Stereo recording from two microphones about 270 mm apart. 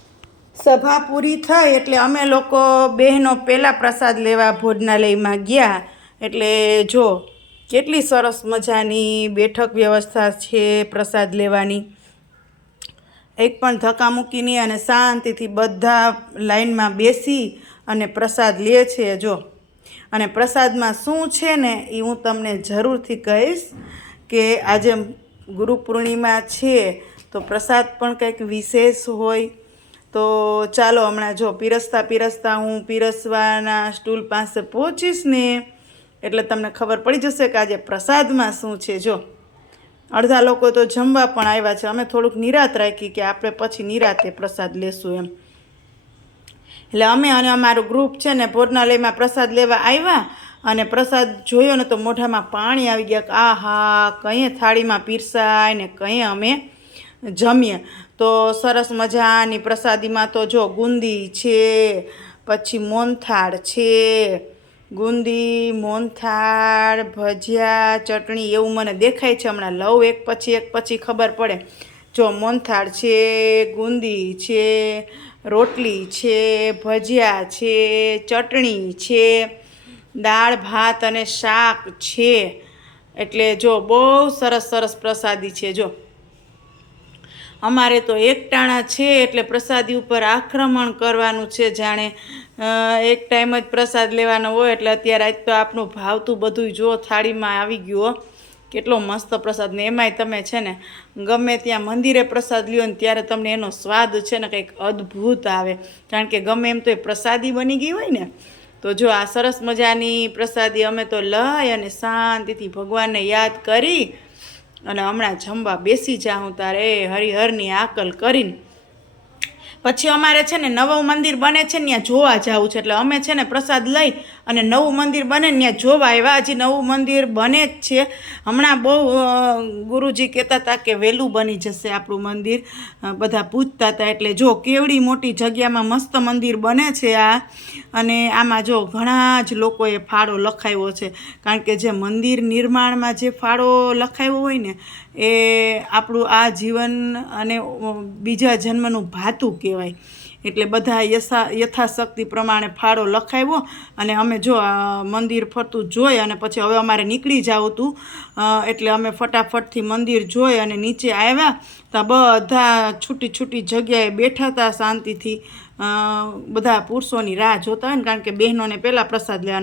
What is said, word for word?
સભા પૂરી થઈ એટલે અમે લોકો બહેનો પહેલાં પ્રસાદ લેવા ભોજનાલયમાં ગયા. એટલે જો કેટલી સરસ મજાની બેઠક વ્યવસ્થા છે પ્રસાદ લેવાની, એક પણ ધક્કામુક્કી નહીં અને શાંતિથી બધા લાઈનમાં બેસી અને પ્રસાદ લે છે. જો અને પ્રસાદમાં શું છે ને એ હું તમને જરૂરથી કહીશ કે આજે ગુરુ પૂર્ણિમા છે તો પ્રસાદ પણ કંઈક વિશેષ હોય. તો ચાલો હમણાં જો પીરસતા પીરસતા હું પીરસવાના સ્ટૂલ પાસે પહોંચીશ ને એટલે તમને ખબર પડી જશે કે આજે પ્રસાદમાં શું છે. જો અડધા લોકો તો જમવા પણ આવ્યા છે. અમે થોડુંક નિરાત રાખી કે આપણે પછી નિરાતે પ્રસાદ લેશું એમ. એટલે અમે અને અમારું ગ્રુપ છે ને ભોજનાલયમાં પ્રસાદ લેવા આવ્યા અને પ્રસાદ જોયો ને તો મોઢામાં પાણી આવી ગયા કે આ હા કંઈ થાળીમાં પીરસાય ને કંઈ અમે જમીએ. તો સરસ મજાની પ્રસાદીમાં તો જો ગુંદી છે, પછી મોહનથાળ છે, ગુંદી, મોહનથાળ, ભજીયા, ચટણી એવું મને દેખાય છે. હમણાં લઉં એક પછી એક પછી ખબર પડે. જો મોહનથાળ છે, ગુંદી છે, રોટલી છે, ભજીયા છે, ચટણી છે, દાળ ભાત અને શાક છે. એટલે જો બહુ સરસ સરસ પ્રસાદી છે. જો અમારે તો એકટાણા છે એટલે પ્રસાદી ઉપર આક્રમણ કરવાનું છે, જાણે એક ટાઈમ જ પ્રસાદ લેવાનો હોય. એટલે અત્યારે આજ તો આપણું ભાવતું બધું જો થાળીમાં આવી ગયું. કેટલો મસ્ત પ્રસાદ ને એમાંય તમે છે ને ગમે ત્યાં મંદિરે પ્રસાદ લ્યો ને ત્યારે તમને એનો સ્વાદ છે ને કંઈક અદ્ભુત આવે, કારણ કે ગમે એમ તો એ પ્રસાદી બની ગઈ હોય ને. તો જો આ સરસ મજાની પ્રસાદી અમે તો લઈ અને શાંતિથી ભગવાનને યાદ કરી અને હમણાં જમવા બેસી જાઉં તારે હરિહરની આકલ કરીને. પછી અમારે છે ને નવું મંદિર બને છે ને ત્યાં જોવા જવું છે. એટલે અમે છે ને પ્રસાદ લઈ અને નવું મંદિર બને ને ત્યાં જોવા આવ્યા. હજી નવું મંદિર બને જ છે. હમણાં બહુ ગુરુજી કહેતા હતા કે વહેલું બની જશે આપણું મંદિર, બધા પૂછતા હતા. એટલે જો કેવડી મોટી જગ્યામાં મસ્ત મંદિર બને છે આ. અને આમાં જો ઘણા જ લોકોએ ફાળો લખાવ્યો છે, કારણ કે જે મંદિર નિર્માણમાં જે ફાળો લખાવ્યો હોય ને એ આપણું આ જીવન અને બીજા જન્મનું ભાતું કહેવાય. એટલે બધા યથા યથાશક્તિ પ્રમાણે ફાળો લખાવ્યો અને અમે જો મંદિર ફરતું જોઈ અને પછી હવે અમારે નીકળી જવું હતું. એટલે અમે ફટાફટથી મંદિર જોઈ અને નીચે આવ્યા તો બધા છૂટી છૂટી જગ્યાએ બેઠા હતા શાંતિથી. બધા પુરુષોની રાહ જોતા હોય ને, કારણ કે બહેનોને પહેલાં પ્રસાદ લેવાનો.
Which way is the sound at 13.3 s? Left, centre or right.
Centre.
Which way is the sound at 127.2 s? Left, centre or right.
Centre.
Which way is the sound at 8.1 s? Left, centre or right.
Centre.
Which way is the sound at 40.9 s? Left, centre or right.
Centre.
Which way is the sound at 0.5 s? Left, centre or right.
Centre.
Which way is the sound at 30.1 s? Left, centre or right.
Centre.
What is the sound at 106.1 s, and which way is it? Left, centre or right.
Speech, centre.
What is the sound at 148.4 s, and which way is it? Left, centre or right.
A woman's voice, centre.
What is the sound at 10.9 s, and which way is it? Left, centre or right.
A man's voice, centre.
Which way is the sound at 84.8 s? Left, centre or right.
Centre.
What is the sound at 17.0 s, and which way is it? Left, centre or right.
Speech, right.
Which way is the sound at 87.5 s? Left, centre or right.
Centre.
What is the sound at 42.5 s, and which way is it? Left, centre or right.
Speech, centre.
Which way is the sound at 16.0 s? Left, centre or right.
Centre.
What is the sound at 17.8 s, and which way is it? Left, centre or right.
A man's voice, centre.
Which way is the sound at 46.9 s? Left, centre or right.
Centre.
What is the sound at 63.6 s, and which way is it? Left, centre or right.
Speech, centre.